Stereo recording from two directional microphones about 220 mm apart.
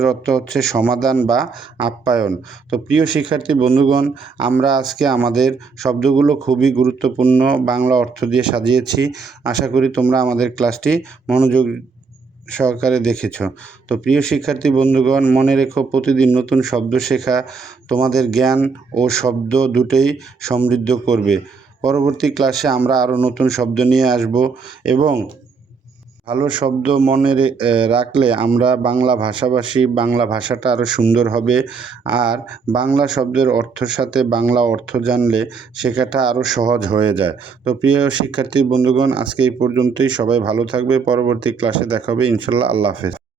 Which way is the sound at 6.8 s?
15° right (ahead or behind).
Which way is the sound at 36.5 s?
20° right (ahead or behind).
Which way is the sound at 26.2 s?
20° right (ahead or behind).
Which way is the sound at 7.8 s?
Centre (ahead or behind).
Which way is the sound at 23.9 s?
20° right (ahead or behind).